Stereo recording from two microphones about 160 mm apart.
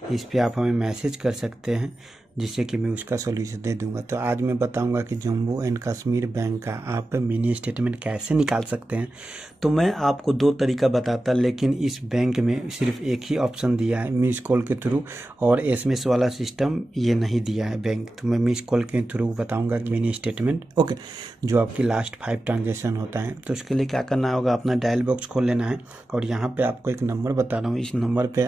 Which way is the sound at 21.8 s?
5° right (ahead or behind).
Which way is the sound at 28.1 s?
15° right (ahead or behind).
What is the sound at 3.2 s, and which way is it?
Speech, 20° right (ahead or behind).